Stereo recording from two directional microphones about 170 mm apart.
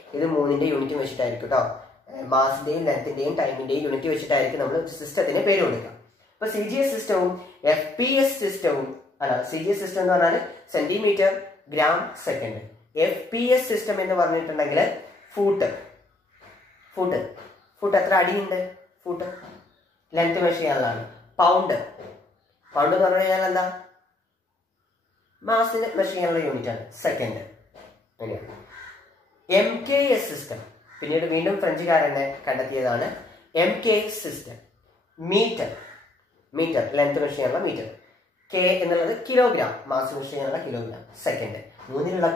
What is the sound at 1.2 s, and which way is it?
Speech, 25° left (ahead or behind).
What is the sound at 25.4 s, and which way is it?
Speech, 20° left (ahead or behind).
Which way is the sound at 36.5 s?
25° left (ahead or behind).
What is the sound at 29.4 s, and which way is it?
Speech, 20° left (ahead or behind).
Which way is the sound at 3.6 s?
30° left (ahead or behind).